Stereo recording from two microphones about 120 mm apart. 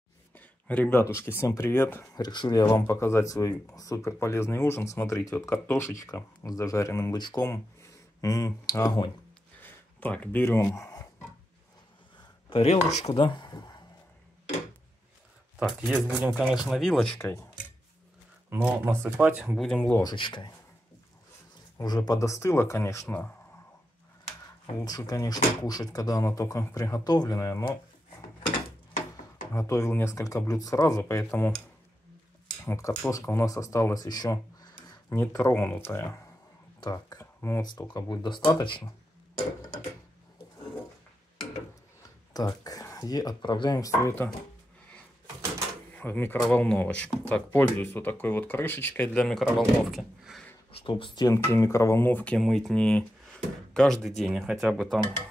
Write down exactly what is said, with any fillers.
Ребятушки, всем привет! Решил я вам показать свой супер полезный ужин. Смотрите, вот картошечка с зажаренным лучком. М-м, огонь. Так, берем тарелочку, да? Так, есть будем, конечно, вилочкой, но насыпать будем ложечкой. Уже подостыло, конечно. Лучше, конечно, кушать, когда она только приготовленная, но готовил несколько блюд сразу, поэтому вот картошка у нас осталась еще не тронутая. Так, ну вот столько будет достаточно. Так, и отправляем все это в микроволновочку. Так, пользуюсь вот такой вот крышечкой для микроволновки, чтобы стенки микроволновки мыть не каждый день, а хотя бы там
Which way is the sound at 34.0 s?
35° left (ahead or behind).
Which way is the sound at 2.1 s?
35° left (ahead or behind).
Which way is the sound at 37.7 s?
35° left (ahead or behind).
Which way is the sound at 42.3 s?
30° left (ahead or behind).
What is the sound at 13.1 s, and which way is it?
Speech, 40° left (ahead or behind).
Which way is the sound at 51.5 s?
25° left (ahead or behind).